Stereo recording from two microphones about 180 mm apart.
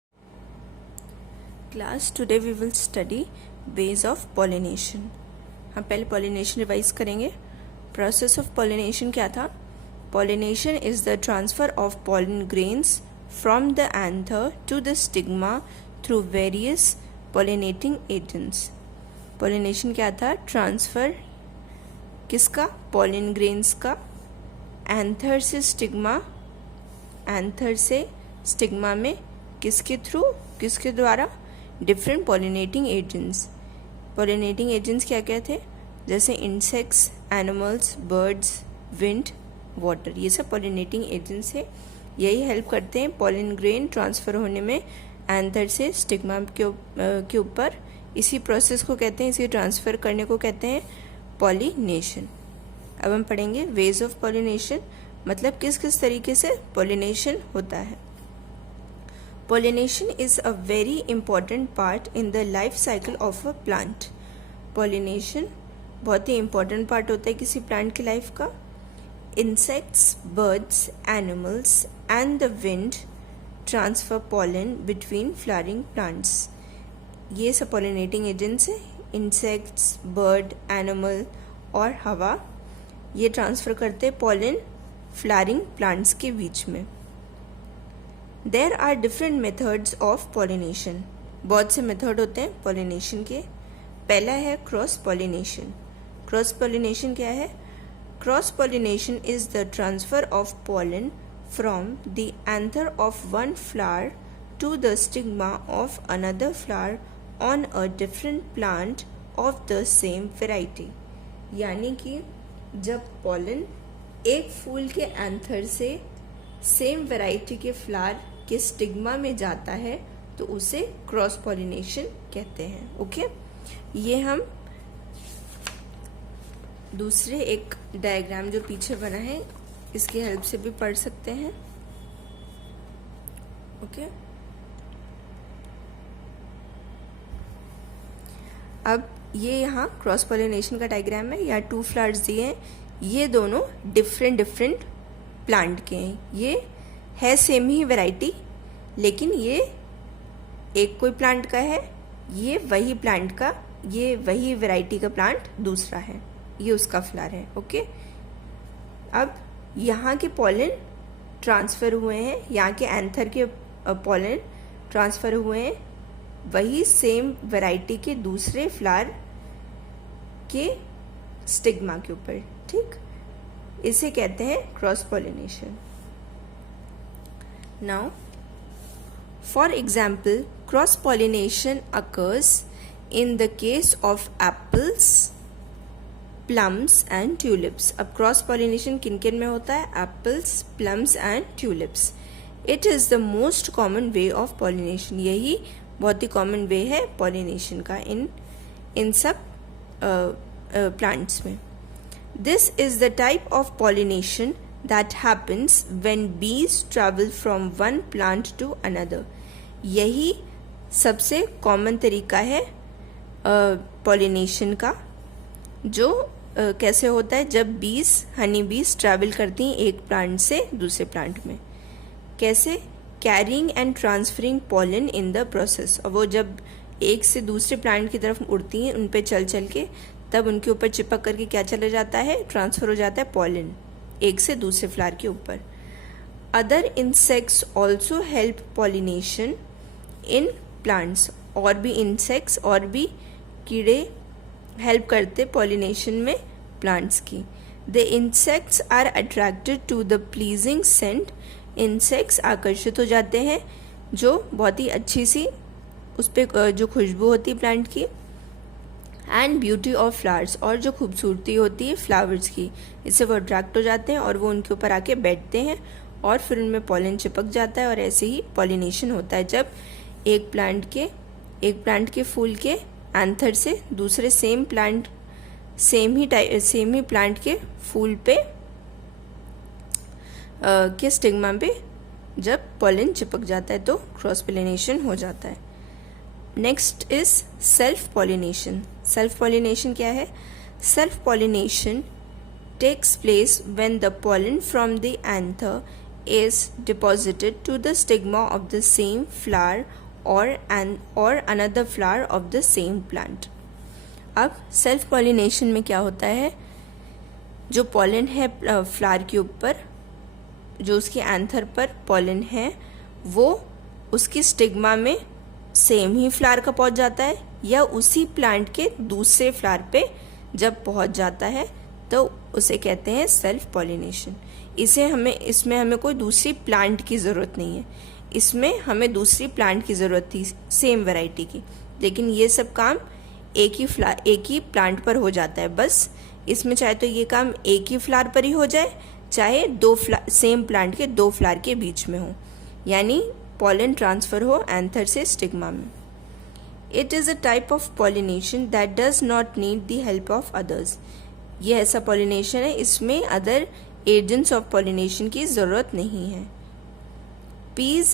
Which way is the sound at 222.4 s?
60° right (ahead or behind).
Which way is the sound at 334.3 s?
65° right (ahead or behind).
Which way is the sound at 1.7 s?
65° right (ahead or behind).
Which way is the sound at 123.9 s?
65° right (ahead or behind).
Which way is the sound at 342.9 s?
65° right (ahead or behind).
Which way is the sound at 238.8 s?
60° right (ahead or behind).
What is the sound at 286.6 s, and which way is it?
A woman's voice, 65° right (ahead or behind).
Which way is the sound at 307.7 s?
70° right (ahead or behind).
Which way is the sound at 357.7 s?
65° right (ahead or behind).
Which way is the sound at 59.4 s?
65° right (ahead or behind).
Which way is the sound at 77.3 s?
65° right (ahead or behind).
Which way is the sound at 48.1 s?
65° right (ahead or behind).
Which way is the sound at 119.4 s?
55° right (ahead or behind).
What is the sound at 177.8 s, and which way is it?
A woman's voice, 55° right (ahead or behind).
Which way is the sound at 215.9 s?
60° right (ahead or behind).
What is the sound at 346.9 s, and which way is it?
A woman's voice, 65° right (ahead or behind).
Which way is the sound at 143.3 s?
55° right (ahead or behind).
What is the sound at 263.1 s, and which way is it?
A woman's voice, 65° right (ahead or behind).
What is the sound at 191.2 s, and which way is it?
A woman's voice, 55° right (ahead or behind).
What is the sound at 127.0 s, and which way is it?
A woman's voice, 60° right (ahead or behind).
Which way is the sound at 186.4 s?
60° right (ahead or behind).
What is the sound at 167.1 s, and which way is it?
A woman's voice, 55° right (ahead or behind).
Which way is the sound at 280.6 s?
65° right (ahead or behind).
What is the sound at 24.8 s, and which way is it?
A woman's voice, 65° right (ahead or behind).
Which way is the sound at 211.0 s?
60° right (ahead or behind).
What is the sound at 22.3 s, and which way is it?
A woman's voice, 65° right (ahead or behind).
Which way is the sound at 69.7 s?
65° right (ahead or behind).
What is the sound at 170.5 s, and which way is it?
A woman's voice, 50° right (ahead or behind).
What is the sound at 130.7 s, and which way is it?
A woman's voice, 65° right (ahead or behind).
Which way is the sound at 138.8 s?
65° right (ahead or behind).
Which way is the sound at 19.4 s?
65° right (ahead or behind).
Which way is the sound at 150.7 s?
60° right (ahead or behind).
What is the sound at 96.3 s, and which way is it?
A woman's voice, 65° right (ahead or behind).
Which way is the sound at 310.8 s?
65° right (ahead or behind).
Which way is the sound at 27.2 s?
65° right (ahead or behind).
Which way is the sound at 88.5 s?
65° right (ahead or behind).